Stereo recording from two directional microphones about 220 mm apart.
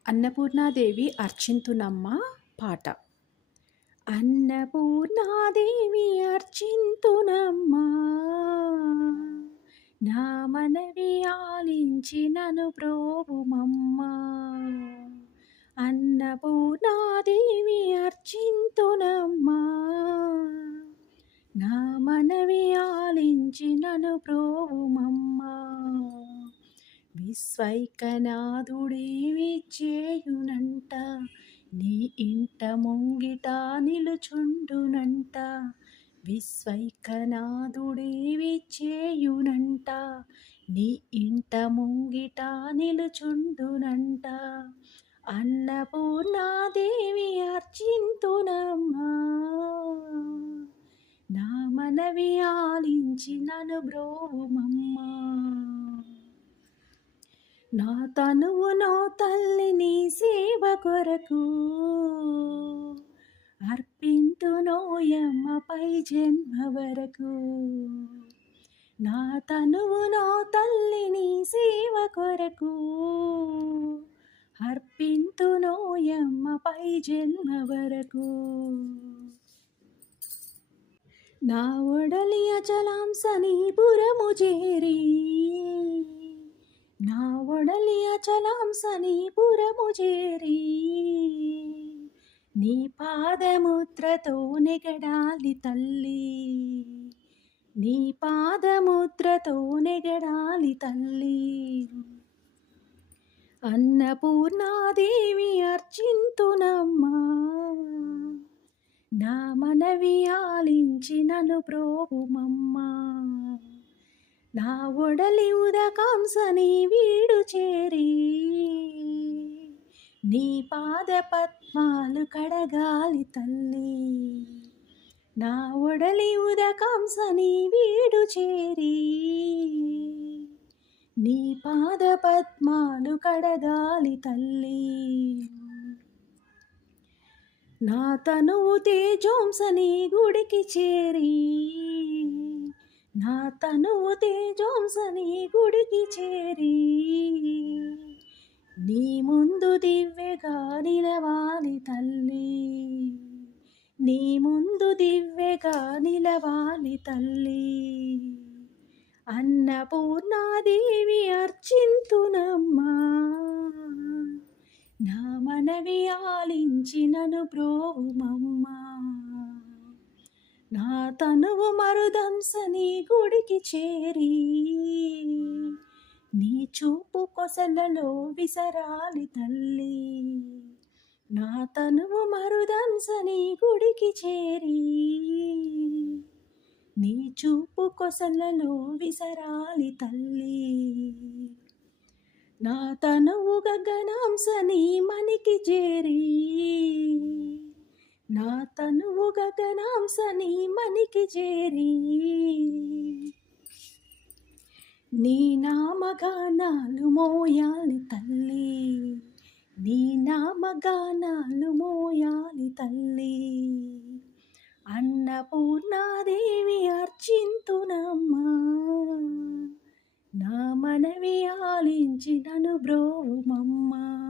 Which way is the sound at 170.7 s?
30° left (ahead or behind).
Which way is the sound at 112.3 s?
35° left (ahead or behind).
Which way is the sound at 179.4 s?
30° left (ahead or behind).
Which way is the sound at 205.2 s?
30° left (ahead or behind).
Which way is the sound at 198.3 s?
30° left (ahead or behind).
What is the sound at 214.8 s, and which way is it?
Female singing, 30° left (ahead or behind).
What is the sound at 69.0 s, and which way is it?
Humming, 35° left (ahead or behind).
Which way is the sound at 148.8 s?
30° left (ahead or behind).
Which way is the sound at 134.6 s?
25° left (ahead or behind).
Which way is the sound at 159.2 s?
35° left (ahead or behind).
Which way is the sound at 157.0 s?
35° left (ahead or behind).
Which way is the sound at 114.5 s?
35° left (ahead or behind).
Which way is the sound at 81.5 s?
30° left (ahead or behind).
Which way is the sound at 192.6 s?
25° left (ahead or behind).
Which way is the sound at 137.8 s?
35° left (ahead or behind).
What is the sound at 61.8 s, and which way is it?
Female singing, 30° left (ahead or behind).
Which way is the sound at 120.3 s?
35° left (ahead or behind).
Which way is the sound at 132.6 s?
25° left (ahead or behind).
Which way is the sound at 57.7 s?
35° left (ahead or behind).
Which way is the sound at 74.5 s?
35° left (ahead or behind).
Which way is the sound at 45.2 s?
35° left (ahead or behind).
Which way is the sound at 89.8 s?
25° left (ahead or behind).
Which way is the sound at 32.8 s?
25° left (ahead or behind).